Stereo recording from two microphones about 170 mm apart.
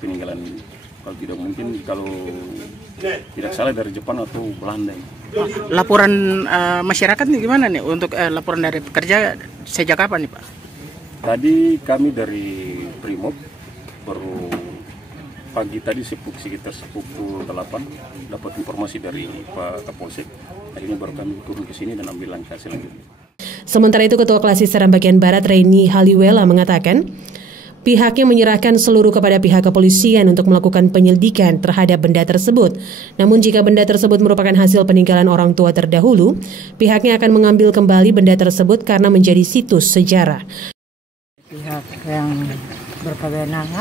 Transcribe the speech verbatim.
Peninggalan kalau tidak mungkin kalau tidak salah dari Jepang atau Belanda. Laporan uh, masyarakat nih gimana nih untuk uh, laporan dari pekerja sejak kapan nih Pak? Tadi kami dari Brimob baru pagi tadi sekitar pukul delapan dapat informasi dari Pak Kapolsek. Akhirnya baru kami turun ke sini dan ambil langkah selanjutnya. Sementara itu Ketua Klasis Seram Bagian Barat Reini Haliwela mengatakan pihaknya menyerahkan seluruh kepada pihak kepolisian untuk melakukan penyelidikan terhadap benda tersebut. Namun jika benda tersebut merupakan hasil peninggalan orang tua terdahulu, pihaknya akan mengambil kembali benda tersebut karena menjadi situs sejarah. Pihak yang berkewenangan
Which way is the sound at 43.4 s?
15° left (ahead or behind).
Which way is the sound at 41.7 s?
15° left (ahead or behind).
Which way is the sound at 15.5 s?
25° left (ahead or behind).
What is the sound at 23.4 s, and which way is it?
A woman's voice, 55° right (ahead or behind).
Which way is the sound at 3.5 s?
30° left (ahead or behind).